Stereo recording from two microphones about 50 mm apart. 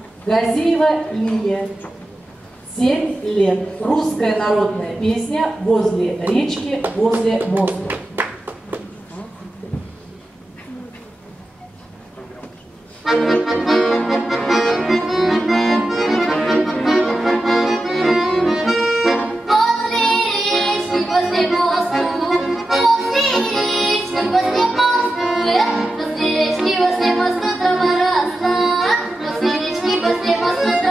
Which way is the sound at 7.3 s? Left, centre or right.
Right.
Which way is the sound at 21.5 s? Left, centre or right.
Centre.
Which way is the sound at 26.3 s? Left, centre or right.
Centre.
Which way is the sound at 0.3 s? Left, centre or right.
Centre.